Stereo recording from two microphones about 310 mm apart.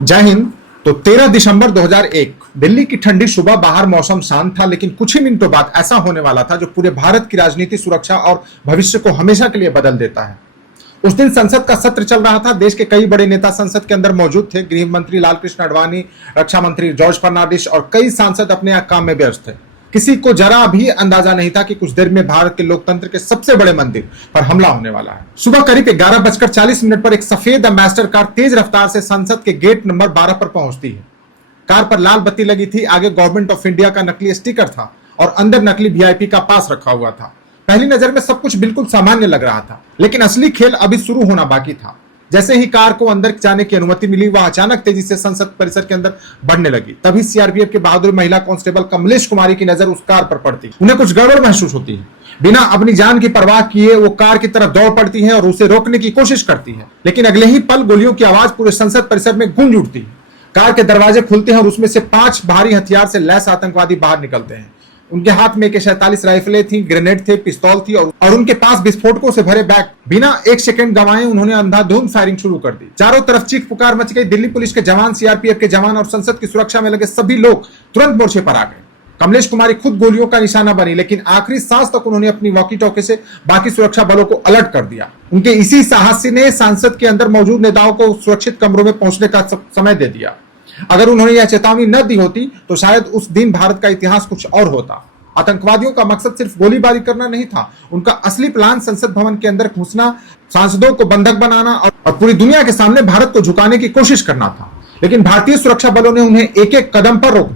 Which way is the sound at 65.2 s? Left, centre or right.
Right.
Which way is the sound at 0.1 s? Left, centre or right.
Right.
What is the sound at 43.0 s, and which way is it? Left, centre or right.
Speech, right.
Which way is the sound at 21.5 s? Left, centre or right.
Right.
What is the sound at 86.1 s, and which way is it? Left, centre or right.
Speech, right.